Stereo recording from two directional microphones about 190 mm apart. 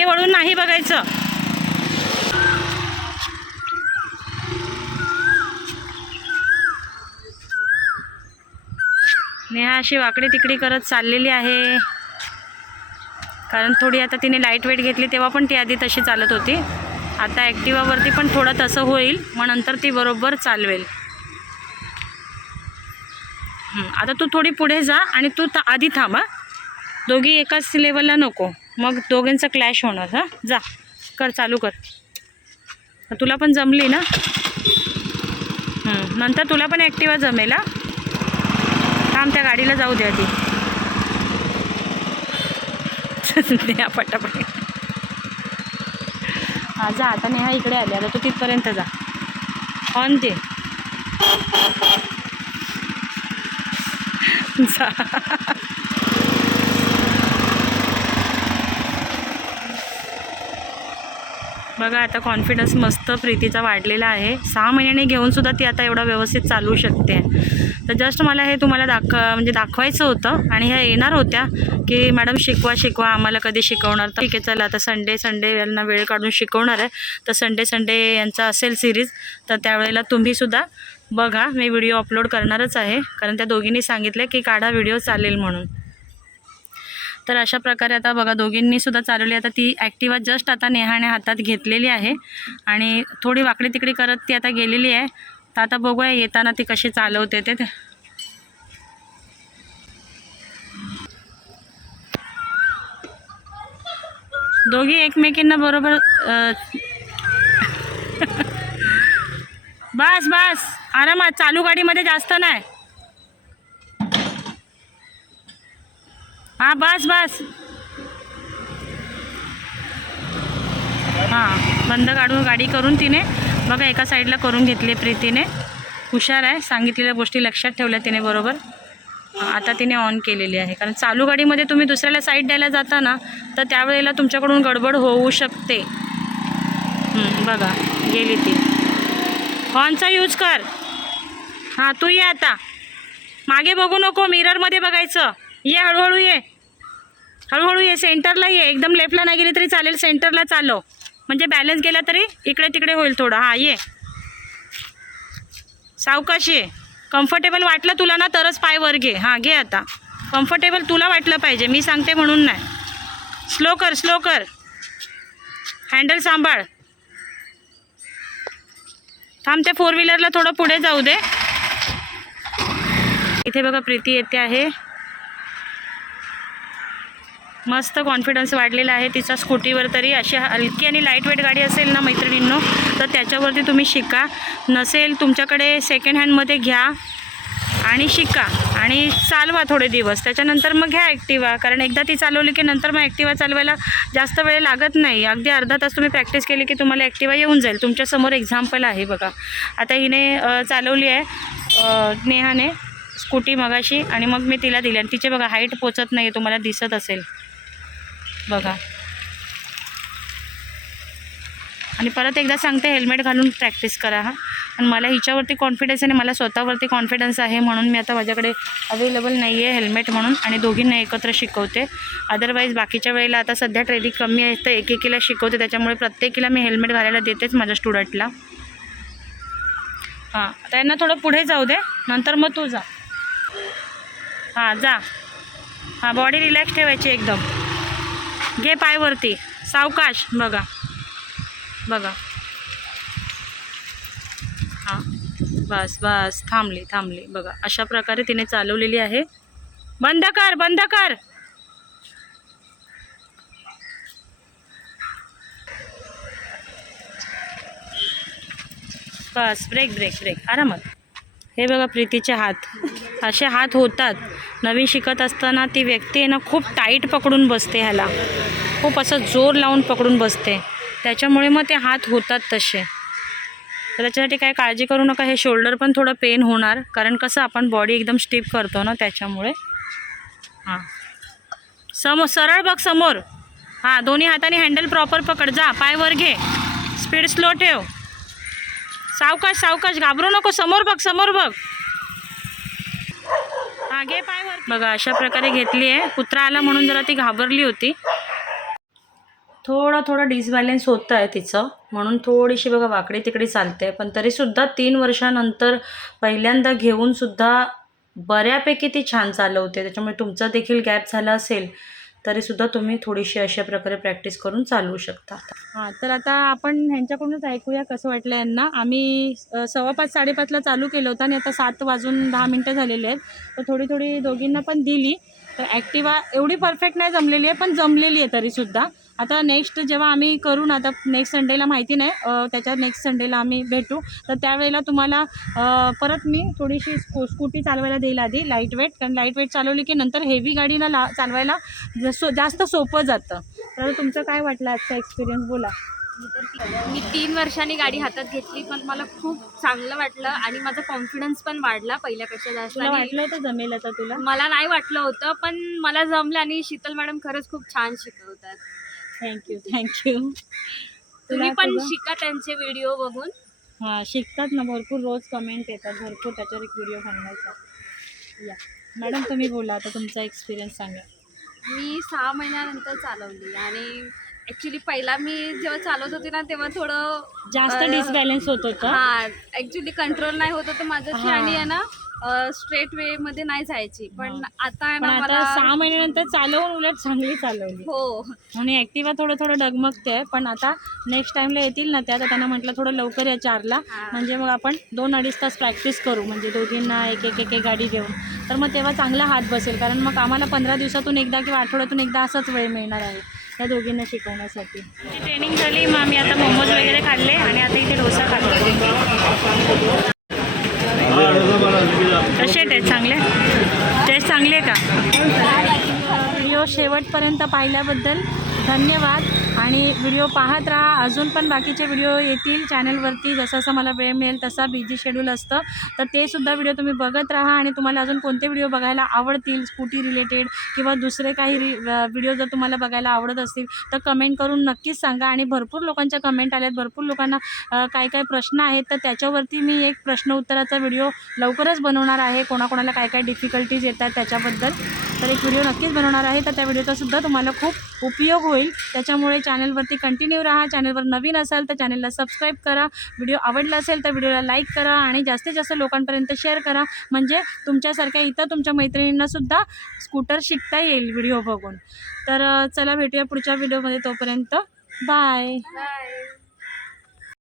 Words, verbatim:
वळून नाही बघायचं. नेहा अशी वाकडी तिकडी करत चाललेली आहे, कारण थोडी आता तिने लाईट वेट घेतली. तेव्हा पण ती आधी तशी चालत होती. आता ॲक्टिवावरती पण थोडं तसं होईल, मग नंतर ती बरोबर चालवेल. आता तू थोडी पुढे जा आणि तू आधी थांब. हां, दोघी एकाच लेवलला नको, मग दोघांचं क्लॅश होणार. हां, जा कर, चालू कर. तुला पण जमली ना, नंतर तुला पण ॲक्टिवा जमेल. हां, थांब, त्या गाडीला जाऊ दे आधी. नेहा पटापट. हां, जा आता. नेहा इकडे आली, आता तू तिथपर्यंत जा. ऑन दे. जा. बघा आता कॉन्फिडन्स मस्त प्रीतीचा वाढलेला आहे. सहा महिन्याने घेऊनसुद्धा ती आता एवढा व्यवस्थित चालवू शकते. तर जस्ट मला हे तुम्हाला दाख म्हणजे दाखवायचं होतं. आणि ह्या येणार होत्या की मॅडम शिकवा शिकवा, आम्हाला कधी शिकवणार. तर ठीक आहे, चला आता संडे संडे यांना वेळ काढून शिकवणार आहे. तर संडे संडे यांचा असेल सिरीज, तर त्यावेळेला तुम्हीसुद्धा बघा. मी व्हिडिओ अपलोड करणारच आहे, कारण त्या दोघींनी सांगितलं की काढा व्हिडिओ, चालेल म्हणून. तर अशा प्रकारे आता बघा दोघींनीसुद्धा चालवली. आता ती ॲक्टिवा जस्ट आता नेहाने हातात घेतलेली आहे आणि थोडी वाकडी तिकडी करत ती आता गेलेली आहे. तर आता बघूया येताना ती कशी चालवते ते. दोघी एकमेकींना बरोबर. बस बस, आरामात, चालू गाडीमध्ये जास्त नाही. हां, बस बस. हां, बंद काढून गाडी करून तिने बघा एका साईडला करून घेतली प्रीतीने. हुशार आहे, सांगितलेल्या गोष्टी लक्षात ठेवल्या तिने बरोबर. आता तिने ऑन केलेली आहे, कारण चालू गाडीमध्ये तुम्ही दुसऱ्याला साईड द्यायला जाता ना, तर त्यावेळेला तुमच्याकडून गडबड होऊ शकते. बघा गेली ती. हॉर्नचा यूज कर. हां, तू ये आता. मागे बघू नको, मिररमध्ये बघायचं. ये, हळूहळू ये, हळूहळू ये. सेंटरला ये, एकदम लेफ्टला नाही गेली तरी चालेल, सेंटरला चालव, म्हणजे बॅलन्स गेला तरी इकडे तिकडे होईल थोडं. हां, ये सावकाश ये. कम्फर्टेबल वाटलं तुला ना तरच पाय वर घे. हां, घे आता. कम्फर्टेबल तुला वाटलं पाहिजे, मी सांगते म्हणून नाही. स्लो कर, स्लो कर. हँडल सांभाळ. थांब, त्या फोर व्हीलरला थोडं पुढे जाऊ दे. इथे बघा प्रीती येते आहे. मस्त कॉन्फिडन्स वाढलेला आहे तिचा स्कूटीवर. तरी अशी हलकी आणि लाईट वेट गाडी असेल ना मैत्रिणींनो, तर त्याच्यावरती तुम्ही शिका. नसेल तुमच्याकडे सेकंड हँडमध्ये घ्या आणि शिका आणि चालवा थोडे दिवस. त्याच्यानंतर मग घ्या ॲक्टिवा, कारण एकदा ती चालवली की नंतर मग ॲक्टिवा चालवायला जास्त वेळ लागत नाही. अगदी अर्धा तास तुम्ही प्रॅक्टिस केली की तुम्हाला ॲक्टिवा येऊन जाईल. तुमच्यासमोर एक्झाम्पल आहे बघा. आता हिने चालवली आहे नेहाने स्कूटी मगाशी, आणि मग मी तिला दिली. आणि तिचे बघा हाईट पोचत नाही आहे, तुम्हाला दिसत असेल बघा. आणि परत एकदा सांगते, हेल्मेट घालून प्रॅक्टिस करा. हां, आणि मला हिच्यावरती कॉन्फिडन्स आणि मला स्वतःवरती कॉन्फिडन्स आहे, म्हणून मी आता माझ्याकडे अवेलेबल नाही आहे हेल्मेट म्हणून, आणि दोघींना एकत्र शिकवते. अदरवाईज बाकीच्या वेळेला आता सध्या ट्रेनिंग कमी आहे, तर एकेकीला शिकवते, त्याच्यामुळे प्रत्येकीला मी हेल्मेट घालायला देतेच माझ्या स्टुडंटला. हां, त्यांना थोडं पुढे जाऊ दे, नंतर मग तू जा. हां, जा. हां, बॉडी रिलॅक्स ठेवायची एकदम. घे पायवरती, सावकाश. बघा बघा. हां, बस बस, थांबली थांबली. बघा अशा प्रकारे तिने चालवलेली आहे. बंद कर, बंद कर. बस ब्रेक ब्रेक ब्रेक आरामात. हे बघा प्रीतीचे हात असे हात होतात. नवीन शिकत असताना ती व्यक्ती आहे ना खूप टाईट पकडून बसते, ह्याला खूप असं जोर लावून पकडून बसते, त्याच्यामुळे मग ते हात होतात तसे. तर त्याच्यासाठी काय काळजी करू नका. हे शोल्डर पण थोडं पेन होणार, कारण कसं आपण बॉडी एकदम स्टिफ करतो ना त्याच्यामुळे. हां समोर सरळ बघ समोर. हां दोन्ही हाताने हँडल प्रॉपर पकड. जा पाय वर घे, स्पीड स्लो ठेव. सावकाश सावकाश, घाबरू नको. समोर बघ समोर बघ. हां घे पाय वर. बघा अशा प्रकारे घेतली आहे. कुत्रा आला म्हणून जरा ती घाबरली होती. थोडं थोडं डिसबॅलेन्स होतं आहे तिचं, म्हणून थोडीशी बघा वाकडी तिकडे चालते. पण तरीसुद्धा तीन वर्षानंतर पहिल्यांदा घेऊनसुद्धा बऱ्यापैकी ती छान चालवते. त्याच्यामुळे तुमचा देखील गॅप झाला असेल तरीसुद्धा तुम्ही थोडीशी अशा प्रकारे प्रॅक्टिस करून चालवू शकता. हां तर आता आपण ह्यांच्याकडूनच ऐकूया कसं वाटलं यांना. आम्ही सव्वा पाच साडेपाचला चालू केलं होतं आणि आता सात वाजून दहा मिनटं झालेले आहेत. तर थोडी थोडी दोघींना पण दिली. तर ॲक्टिवा एवढी परफेक्ट नाही जमलेली आहे, पण जमलेली आहे तरीसुद्धा. आता नेक्स्ट जेव्हा आम्ही करू ना, आता नेक्स्ट संडेला माहिती नाही, त्याच्या नेक्स्ट संडेला आम्ही भेटू. तर त्यावेळेला तुम्हाला परत मी थोडीशी स्कू स्कूटी चालवायला देईल आधी लाईट वेट, कारण लाईट वेट चालवली की नंतर हेवी गाडीला ला चालवायला जसं जास्त सोपं जातं. तर तुमचं काय वाटलं आजचा एक्सपिरियन्स बोला. मी तीन वर्षांनी गाडी हातात घेतली, पण मला खूप चांगलं वाटलं आणि माझा कॉन्फिडन्स पण वाढला पहिल्यापेक्षा जास्त. वाटलं होतं जमेल आता तुला? मला नाही वाटलं होतं, पण मला जमलं. आणि शीतल मॅडम खरंच खूप छान शिकवतात. Thank you thank you. तुम्ही पण शिका त्यांचे व्हिडिओ बघून. हां शिकतात ना, भरपूर रोज कमेंट येतात, भरपूर त्याच्यावर एक व्हिडिओ बनवायचा. या मॅडम तुम्ही बोला आता तुमचा एक्सपिरियन्स सांगा. मी सहा महिन्यानंतर चालवली आणि ॲक्च्युली पहिला मी जेव्हा चालवत होते ना तेव्हा थोडं जास्त डिसबॅलन्स होत होतं. हां ॲक्च्युली कंट्रोल नाही होत होतं माझ्याशी आणि आहे ना स्ट्रेट वे मध्ये नाही जायची. पण आता आहे ना मला सहा महिन्यानंतर चालवून उलट चांगली चालवली. हो आणि ॲक्टिवा थोडं थोडं डगमगते, पण आता नेक्स्ट टाईमला येतील ना त्या, आता त्यांना म्हटलं थोडं लवकर या चारला, म्हणजे मग आपण दोन अडीच तास प्रॅक्टिस करू, म्हणजे दोघींना एक एक एक एक गाडी घेऊन. तर मग तेव्हा चांगला हात बसेल, कारण मग आम्हाला पंधरा दिवसातून एकदा किंवा आठवड्यातून एकदा असाच वेळ मिळणार आहे त्या दोघींना शिकवण्यासाठी. ट्रेनिंग झाली, मग आम्ही आता मोमोज वगैरे खाल्ले आणि आता इथे डोसा खाल्लो. कसे आहेत चांगले? टेस्ट चांगले आहे का? व्हिडिओ शेवटपर्यंत पाहिल्याबद्दल धन्यवाद आणि व्हिडिओ पाहत राहा. अजून पण बाकीचे व्हिडिओ येतील चॅनलवरती, जसं जसं मला वेळ मिळेल तसा. बिझी शेड्यूल असतं तर ते सुद्धा व्हिडिओ तुम्ही बघत राहा. आणि तुम्हाला अजून कोणते व्हिडिओ बघायला आवडतील स्कूटी रिलेटेड किंवा दुसरे काही रि व्हिडिओ जर तुम्हाला बघायला आवडत असतील तर कमेंट करून नक्कीच सांगा. आणि भरपूर लोकांच्या कमेंट आल्यात, भरपूर लोकांना काय काय प्रश्न आहेत, तर त्याच्यावरती मी एक प्रश्न उत्तराचा व्हिडिओ लवकरच बनवणार आहे. कोणाकोणाला काय काय डिफिकल्टीज येतात त्याच्याबद्दल तर एक व्हिडिओ नक्कीच बनवणार आहे. तर त्या व्हिडिओचासुद्धा तुम्हाला खूप उपयोग होईल. त्याच्यामुळे चॅनलवरती कंटिन्यू राहा. चॅनलवर नवीन असाल तर चॅनलला सबस्क्राईब करा. व्हिडिओ आवडला असेल तर व्हिडिओला लाईक करा आणि जास्तीत जास्त लोकांपर्यंत शेअर करा, म्हणजे तुमच्यासारख्या इथं तुमच्या मैत्रिणींनासुद्धा स्कूटर शिकता येईल व्हिडिओ बघून. तर चला भेटूया पुढच्या व्हिडिओमध्ये. तोपर्यंत बाय बाय.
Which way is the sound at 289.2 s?
Centre (ahead or behind).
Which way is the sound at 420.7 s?
15° right (ahead or behind).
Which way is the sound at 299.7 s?
5° left (ahead or behind).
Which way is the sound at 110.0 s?
10° right (ahead or behind).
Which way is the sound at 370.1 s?
25° right (ahead or behind).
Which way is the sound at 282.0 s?
5° right (ahead or behind).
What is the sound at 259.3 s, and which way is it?
Speech, 15° right (ahead or behind).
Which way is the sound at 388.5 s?
35° right (ahead or behind).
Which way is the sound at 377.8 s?
30° right (ahead or behind).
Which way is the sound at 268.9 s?
Centre (ahead or behind).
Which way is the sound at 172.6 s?
15° left (ahead or behind).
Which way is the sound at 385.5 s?
30° right (ahead or behind).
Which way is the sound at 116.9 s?
10° right (ahead or behind).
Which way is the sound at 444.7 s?
55° left (ahead or behind).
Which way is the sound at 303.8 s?
5° left (ahead or behind).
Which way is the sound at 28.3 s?
Centre (ahead or behind).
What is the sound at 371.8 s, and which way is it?
Speech, centre (ahead or behind).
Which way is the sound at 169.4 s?
Centre (ahead or behind).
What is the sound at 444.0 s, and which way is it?
Speech, 15° right (ahead or behind).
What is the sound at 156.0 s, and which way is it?
Speech, 5° right (ahead or behind).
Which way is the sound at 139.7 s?
5° left (ahead or behind).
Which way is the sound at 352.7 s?
25° right (ahead or behind).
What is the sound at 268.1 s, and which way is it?
Vehicle, 70° right (ahead or behind).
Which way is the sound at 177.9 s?
Centre (ahead or behind).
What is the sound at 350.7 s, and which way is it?
Speech, centre (ahead or behind).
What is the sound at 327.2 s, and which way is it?
Speech, 15° right (ahead or behind).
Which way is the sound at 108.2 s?
5° right (ahead or behind).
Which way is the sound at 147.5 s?
10° right (ahead or behind).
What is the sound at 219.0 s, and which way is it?
Frying, 20° right (ahead or behind).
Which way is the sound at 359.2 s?
25° right (ahead or behind).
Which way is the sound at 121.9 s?
10° right (ahead or behind).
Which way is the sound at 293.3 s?
10° right (ahead or behind).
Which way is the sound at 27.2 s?
25° right (ahead or behind).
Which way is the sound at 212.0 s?
Centre (ahead or behind).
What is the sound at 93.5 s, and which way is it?
Speech, 5° right (ahead or behind).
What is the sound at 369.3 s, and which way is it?
Speech, 25° right (ahead or behind).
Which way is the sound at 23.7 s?
10° right (ahead or behind).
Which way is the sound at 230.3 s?
15° right (ahead or behind).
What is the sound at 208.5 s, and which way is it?
Speech, centre (ahead or behind).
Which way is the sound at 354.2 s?
Centre (ahead or behind).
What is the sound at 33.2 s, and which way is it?
Speech, 5° right (ahead or behind).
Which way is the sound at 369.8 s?
Centre (ahead or behind).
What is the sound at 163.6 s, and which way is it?
Speech, 5° right (ahead or behind).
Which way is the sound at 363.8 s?
30° right (ahead or behind).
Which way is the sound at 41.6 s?
30° left (ahead or behind).